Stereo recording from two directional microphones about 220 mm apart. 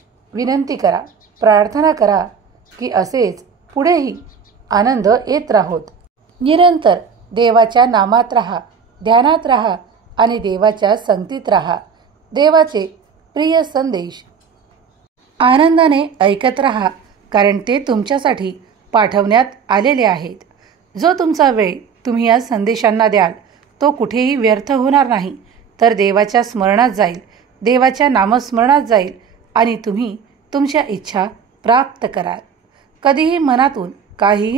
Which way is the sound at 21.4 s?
15° right (ahead or behind).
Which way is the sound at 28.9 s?
20° right (ahead or behind).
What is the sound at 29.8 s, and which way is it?
A woman's voice, 20° right (ahead or behind).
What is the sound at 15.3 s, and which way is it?
A woman's voice, 25° right (ahead or behind).